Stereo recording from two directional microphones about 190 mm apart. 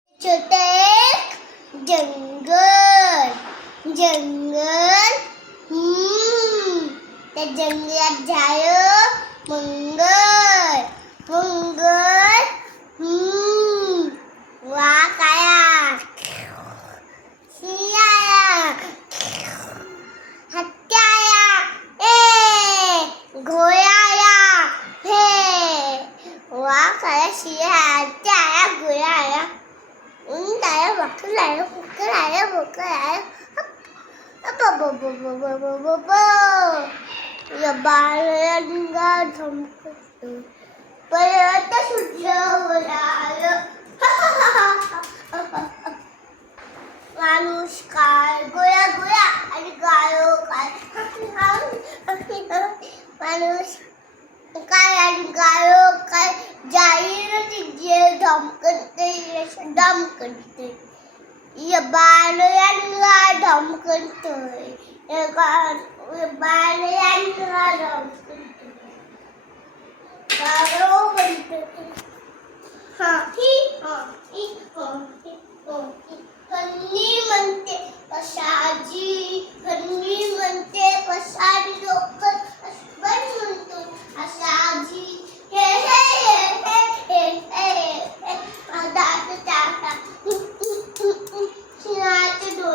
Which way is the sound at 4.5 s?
15° right (ahead or behind).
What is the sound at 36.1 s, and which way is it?
Child singing, centre (ahead or behind).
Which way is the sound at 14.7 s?
10° right (ahead or behind).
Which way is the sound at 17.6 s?
10° right (ahead or behind).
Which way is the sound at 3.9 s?
35° right (ahead or behind).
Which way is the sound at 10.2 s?
15° right (ahead or behind).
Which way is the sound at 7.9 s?
15° right (ahead or behind).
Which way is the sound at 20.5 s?
5° right (ahead or behind).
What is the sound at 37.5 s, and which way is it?
Child singing, 5° left (ahead or behind).